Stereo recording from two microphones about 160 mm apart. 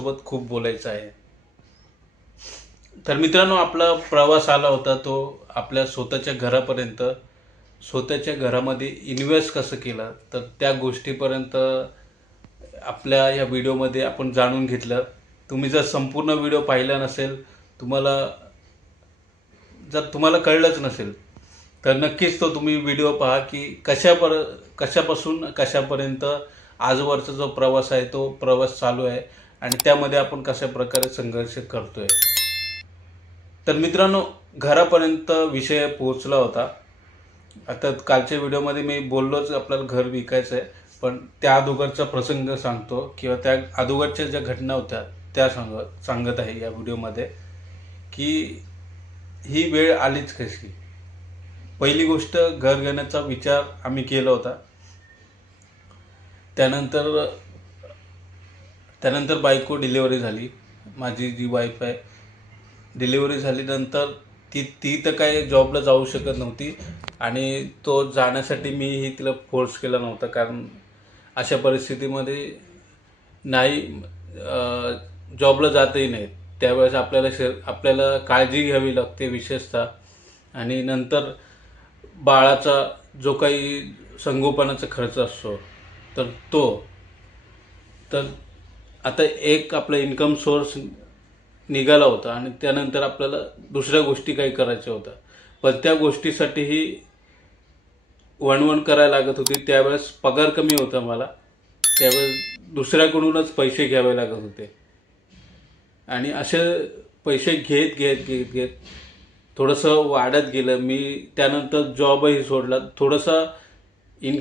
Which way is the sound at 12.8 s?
10° left (ahead or behind).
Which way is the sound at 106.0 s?
10° left (ahead or behind).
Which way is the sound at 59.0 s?
15° left (ahead or behind).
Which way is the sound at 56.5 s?
15° left (ahead or behind).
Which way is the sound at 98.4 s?
10° left (ahead or behind).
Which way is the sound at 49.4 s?
15° left (ahead or behind).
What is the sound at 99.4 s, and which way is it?
Speech, centre (ahead or behind).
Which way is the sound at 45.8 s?
15° left (ahead or behind).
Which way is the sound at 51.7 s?
15° left (ahead or behind).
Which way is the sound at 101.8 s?
Centre (ahead or behind).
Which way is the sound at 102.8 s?
10° left (ahead or behind).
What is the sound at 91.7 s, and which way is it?
Speech, 10° left (ahead or behind).